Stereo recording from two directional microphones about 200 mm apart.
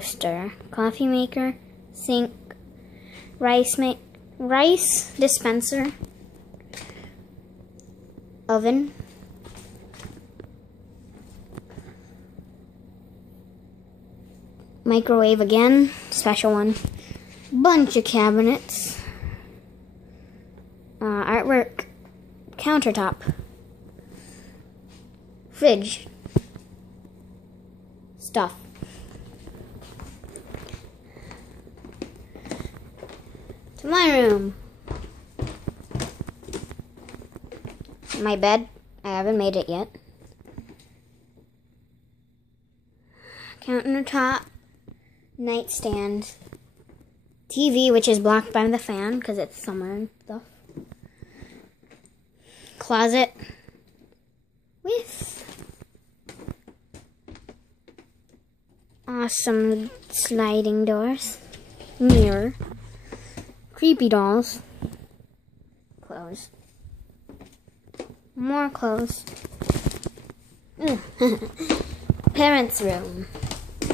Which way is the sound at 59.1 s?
5° right (ahead or behind).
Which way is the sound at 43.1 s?
10° left (ahead or behind).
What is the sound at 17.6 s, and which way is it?
A woman's voice, 20° left (ahead or behind).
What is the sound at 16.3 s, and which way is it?
A woman's voice, 5° right (ahead or behind).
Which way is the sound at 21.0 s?
5° left (ahead or behind).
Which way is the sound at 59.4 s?
5° right (ahead or behind).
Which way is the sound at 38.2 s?
Centre (ahead or behind).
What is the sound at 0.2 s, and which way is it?
A woman's voice, 5° left (ahead or behind).